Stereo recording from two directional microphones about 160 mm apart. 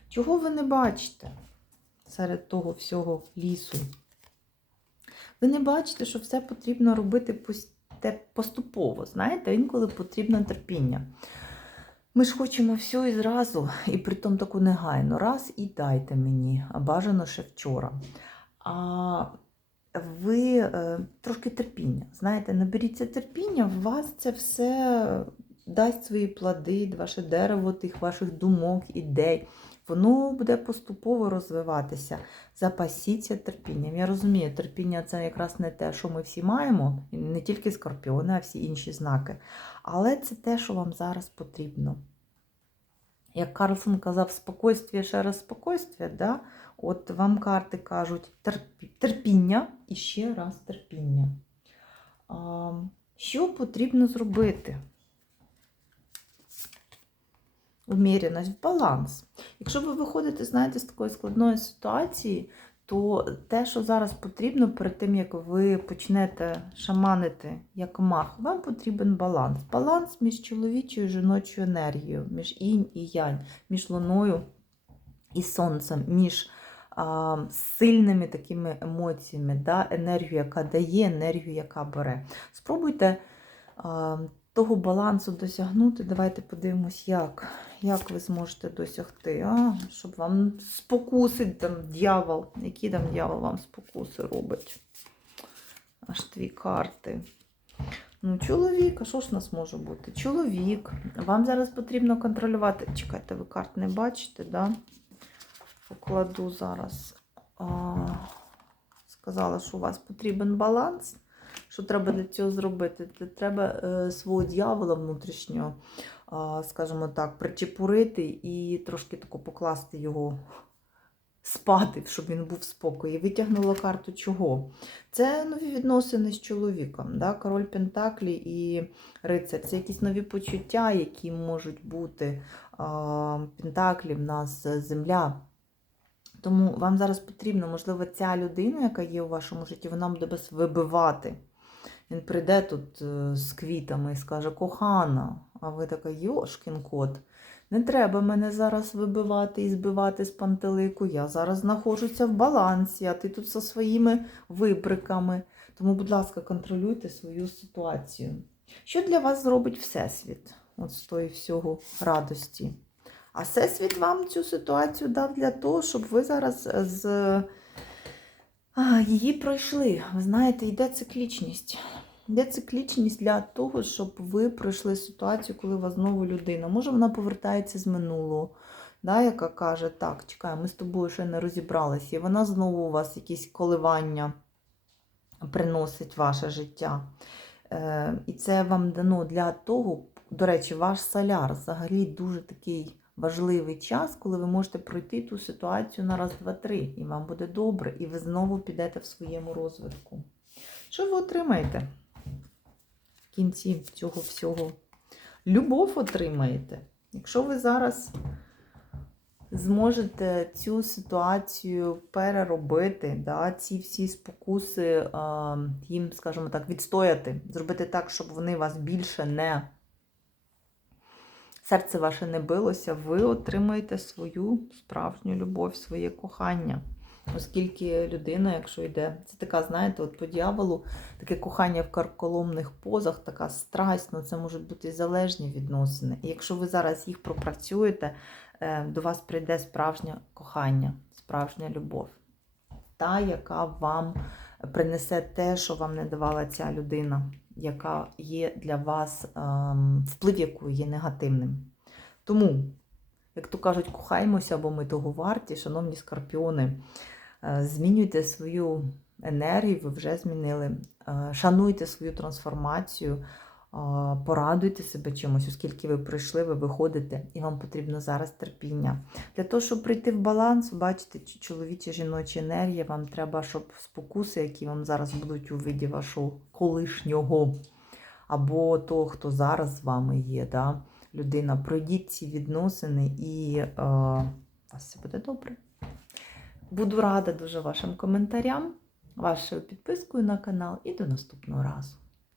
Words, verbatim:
Чого ви не бачите серед того всього лісу? Ви не бачите, що все потрібно робити поступово, знаєте, інколи потрібно терпіння. Ми ж хочемо все і зразу, і притом таку негайно. Раз і дайте мені, а бажано ще вчора. А ви е, трошки терпіння, знаєте, наберіться терпіння, в вас це все дасть свої плоди, ваше дерево тих ваших думок, ідей. Воно буде поступово розвиватися. Запасіться терпінням. Я розумію, терпіння – це якраз не те, що ми всі маємо, не тільки скорпіони, а всі інші знаки. Але це те, що вам зараз потрібно. Як Карлсон казав, спокійствие, ще раз спокійствие, да? От вам карти кажуть терпіння і ще раз терпіння. А, що потрібно зробити? Уміреність, баланс. Якщо ви виходите, знаєте, з такої складної ситуації, то те, що зараз потрібно, перед тим, як ви почнете шаманити як маг, вам потрібен баланс. Баланс між чоловічою і жіночою енергією, між інь і янь, між луною і сонцем, між а, сильними такими емоціями, да? Енергію, яка дає, енергію, яка бере. Спробуйте а, того балансу досягнути. Давайте подивимось, як. Як ви зможете досягти, а? Щоб вам спокусить там дьявол. Які там дьявол вам спокуси робить? Аж дві карти. Ну, чоловік, а що ж у нас може бути? Чоловік. Вам зараз потрібно контролювати. Чекайте, ви карт не бачите, да? Покладу зараз. А, сказала, що у вас потрібен баланс. Що треба для цього зробити? Це треба е, свого дьявола внутрішнього, е, скажімо так, причепурити і трошки тако покласти його спати, щоб він був в спокої. Витягнула карту чого? Це нові відносини з чоловіком. Да? Король Пентаклі і рицар. Це якісь нові почуття, які можуть бути. Е, Пентаклі в нас земля. Тому вам зараз потрібно, можливо, ця людина, яка є у вашому житті, вона буде вас вибивати. Він прийде тут з квітами і скаже: кохана, а ви така: йошкін кот, не треба мене зараз вибивати і збивати з пантелику, я зараз знаходжуся в балансі, а ти тут зі своїми вибриками. Тому, будь ласка, контролюйте свою ситуацію. Що для вас зробить Всесвіт? От з тої всього радості. А Всесвіт вам цю ситуацію дав для того, щоб ви зараз з а, її пройшли. Ви знаєте, йде циклічність. Йде циклічність для того, щоб ви пройшли ситуацію, коли у вас знову людина. Може, вона повертається з минулого, да, яка каже: так, чекай, ми з тобою ще не розібралися. І вона знову у вас якісь коливання приносить в ваше життя. Е, і це вам дано для того, до речі, ваш соляр взагалі дуже такий важливий час, коли ви можете пройти ту ситуацію на раз, два, три, і вам буде добре, і ви знову підете в своєму розвитку. Що ви отримаєте в кінці цього всього? Любов отримаєте. Якщо ви зараз зможете цю ситуацію переробити, да, ці всі спокуси а, їм, скажімо так, відстояти, зробити так, щоб вони вас більше не... серце ваше не билося, ви отримаєте свою справжню любов, своє кохання. Оскільки людина, якщо йде, це така, знаєте, от по дьяволу, таке кохання в карколомних позах, така страсть, ну це можуть бути і залежні відносини. І якщо ви зараз їх пропрацюєте, до вас прийде справжнє кохання, справжня любов. Та, яка вам принесе те, що вам не давала ця людина, яка є для вас, вплив якої є негативним. Тому, як то кажуть, кохаймося, бо ми того варті, шановні скорпіони, змінюйте свою енергію, ви вже змінили, шануйте свою трансформацію, порадуйте себе чимось, оскільки ви прийшли, ви виходите, і вам потрібно зараз терпіння. Для того, щоб прийти в баланс, бачите, чоловіча, жіноча енергія, вам треба, щоб спокуси, які вам зараз будуть у виді вашого колишнього, або того, хто зараз з вами є, да? Людина, пройдіть ці відносини, і е, у вас все буде добре. Буду рада дуже вашим коментарям, вашою підпискою на канал, і до наступного разу.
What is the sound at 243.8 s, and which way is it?
Speech, 10° left (ahead or behind).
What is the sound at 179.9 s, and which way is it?
Speech, 20° left (ahead or behind).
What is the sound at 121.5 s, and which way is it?
Speech, 15° left (ahead or behind).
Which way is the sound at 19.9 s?
20° left (ahead or behind).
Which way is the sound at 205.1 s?
25° left (ahead or behind).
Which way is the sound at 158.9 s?
30° left (ahead or behind).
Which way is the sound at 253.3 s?
10° left (ahead or behind).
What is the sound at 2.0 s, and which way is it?
Speech, 25° left (ahead or behind).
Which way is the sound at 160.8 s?
25° left (ahead or behind).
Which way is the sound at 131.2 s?
5° left (ahead or behind).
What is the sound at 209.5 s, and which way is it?
Speech, 10° left (ahead or behind).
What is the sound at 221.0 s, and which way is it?
Speech, 15° left (ahead or behind).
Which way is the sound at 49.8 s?
35° left (ahead or behind).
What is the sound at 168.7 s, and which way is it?
A woman's voice, 20° left (ahead or behind).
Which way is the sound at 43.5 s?
15° left (ahead or behind).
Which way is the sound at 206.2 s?
30° left (ahead or behind).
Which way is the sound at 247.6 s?
10° left (ahead or behind).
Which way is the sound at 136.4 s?
25° left (ahead or behind).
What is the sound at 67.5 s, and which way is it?
Speech, 5° left (ahead or behind).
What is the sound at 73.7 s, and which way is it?
A woman's voice, 10° left (ahead or behind).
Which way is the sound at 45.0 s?
15° left (ahead or behind).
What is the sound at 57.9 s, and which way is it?
Speech, 20° left (ahead or behind).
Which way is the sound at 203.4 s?
25° left (ahead or behind).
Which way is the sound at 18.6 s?
35° left (ahead or behind).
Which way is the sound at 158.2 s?
40° left (ahead or behind).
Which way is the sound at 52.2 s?
40° left (ahead or behind).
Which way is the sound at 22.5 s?
15° left (ahead or behind).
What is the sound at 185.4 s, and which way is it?
Speech, 25° left (ahead or behind).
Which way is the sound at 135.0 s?
20° left (ahead or behind).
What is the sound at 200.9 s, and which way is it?
Speech, 25° left (ahead or behind).